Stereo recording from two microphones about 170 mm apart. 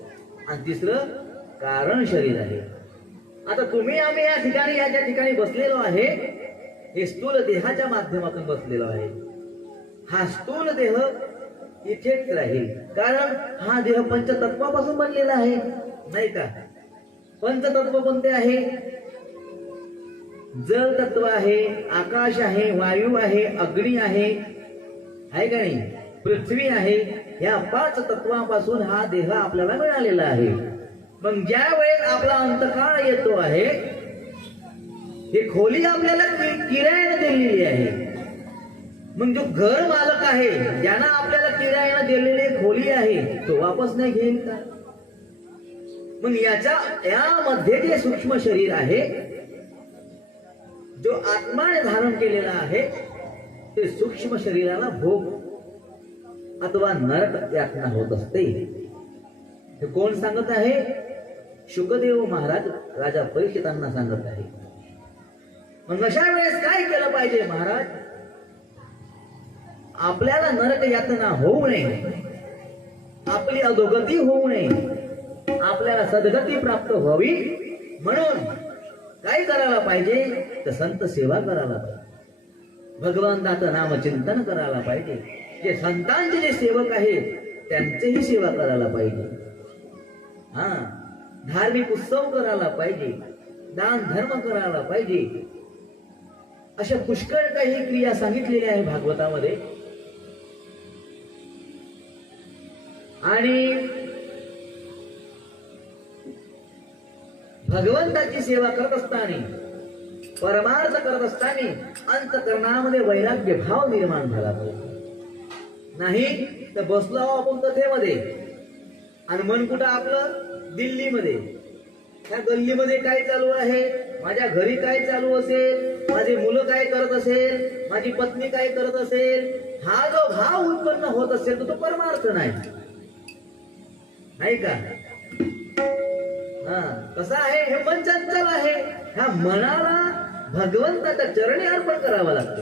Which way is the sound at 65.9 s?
30° right (ahead or behind).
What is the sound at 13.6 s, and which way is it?
A man's voice, 25° right (ahead or behind).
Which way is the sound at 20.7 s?
25° right (ahead or behind).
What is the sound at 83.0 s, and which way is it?
Speech, 25° right (ahead or behind).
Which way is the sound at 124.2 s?
30° right (ahead or behind).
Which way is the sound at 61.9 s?
25° right (ahead or behind).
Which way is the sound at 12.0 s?
25° right (ahead or behind).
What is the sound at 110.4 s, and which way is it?
Speech, 30° right (ahead or behind).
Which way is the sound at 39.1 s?
20° right (ahead or behind).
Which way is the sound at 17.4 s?
25° right (ahead or behind).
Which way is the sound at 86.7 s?
25° right (ahead or behind).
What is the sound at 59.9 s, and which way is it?
A man's voice, 20° right (ahead or behind).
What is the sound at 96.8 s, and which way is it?
Speech, 25° right (ahead or behind).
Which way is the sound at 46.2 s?
25° right (ahead or behind).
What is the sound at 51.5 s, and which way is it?
A man's voice, 25° right (ahead or behind).